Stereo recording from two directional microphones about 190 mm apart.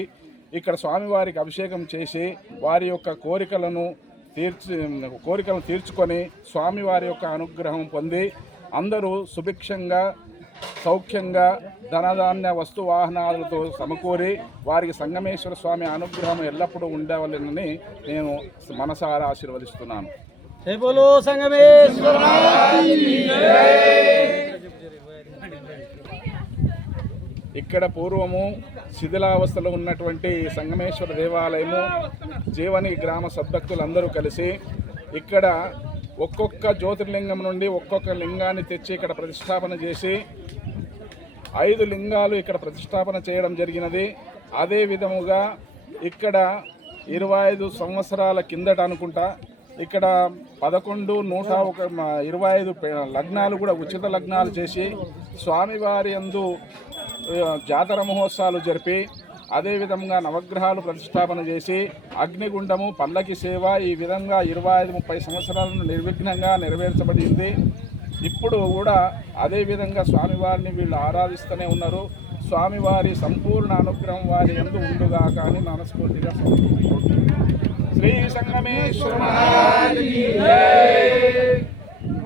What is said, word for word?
ఇక్కడ స్వామివారికి అభిషేకం చేసి వారి యొక్క కోరికలను తీర్చి కోరికలను తీర్చుకొని స్వామివారి యొక్క అనుగ్రహం పొంది అందరూ సుభిక్షంగా సౌఖ్యంగా ధనధాన్య వస్తు వాహనాలతో సమకూరి వారికి సంగమేశ్వర స్వామి అనుగ్రహం ఎల్లప్పుడూ ఉండవాలని నేను మనసారా ఆశీర్వదిస్తున్నాను. జై బోలో సంగమేశ్వర. ఇక్కడ పూర్వము శిథిలావస్థలో ఉన్నటువంటి సంగమేశ్వర దేవాలయము జీవని గ్రామ సద్భక్తులందరూ కలిసి ఇక్కడ ఒక్కొక్క జ్యోతిర్లింగం నుండి ఒక్కొక్క లింగాన్ని తెచ్చి ఇక్కడ ప్రతిష్టాపన చేసి ఐదు లింగాలు ఇక్కడ ప్రతిష్టాపన చేయడం జరిగినది. అదే విధముగా ఇక్కడ ఇరవై ఐదు సంవత్సరాల కిందట అనుకుంటా ఇక్కడ పదకొండు నూట ఒక ఇరవై ఐదు లగ్నాలు కూడా ఉచిత లగ్నాలు చేసి స్వామివారి యందు జాతర మహోత్సవాలు జరిపి అదేవిధంగా నవగ్రహాలు ప్రతిష్టాపన చేసి అగ్నిగుండము పల్లకి సేవ ఈ విధంగా ఇరవై ఐదు ముప్పై సంవత్సరాలను నిర్విఘ్నంగా నెరవేర్చబడింది. ఇప్పుడు కూడా అదేవిధంగా స్వామివారిని వీళ్ళు ఆరాధిస్తూనే ఉన్నారు. స్వామివారి సంపూర్ణ అనుగ్రహం వారి యందు ఉండుగా కానీ మనస్ఫూర్తిగా శ్రీ సంగమేశ్వర.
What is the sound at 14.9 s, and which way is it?
Speech, 10° left (ahead or behind).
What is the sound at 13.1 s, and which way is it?
A man's voice, 35° left (ahead or behind).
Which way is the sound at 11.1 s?
35° left (ahead or behind).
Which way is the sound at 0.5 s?
35° left (ahead or behind).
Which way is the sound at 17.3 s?
35° left (ahead or behind).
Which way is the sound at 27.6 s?
30° left (ahead or behind).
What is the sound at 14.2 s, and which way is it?
A man's voice, 35° left (ahead or behind).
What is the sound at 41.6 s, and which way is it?
Speech, 35° left (ahead or behind).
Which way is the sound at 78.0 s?
35° left (ahead or behind).